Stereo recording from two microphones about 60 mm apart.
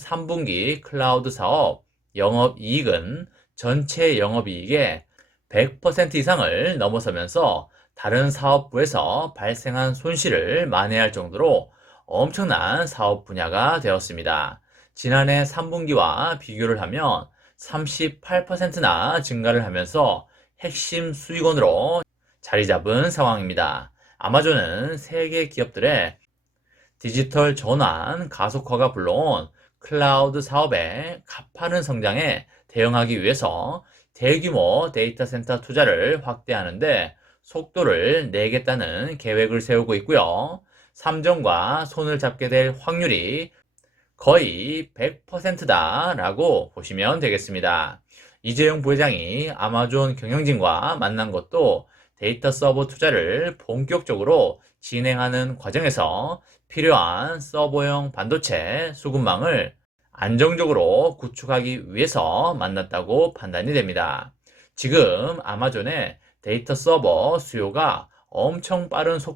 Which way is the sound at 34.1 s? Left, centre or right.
Right.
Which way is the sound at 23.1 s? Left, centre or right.
Right.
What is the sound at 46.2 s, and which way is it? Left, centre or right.
Speech, right.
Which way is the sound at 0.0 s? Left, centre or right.
Right.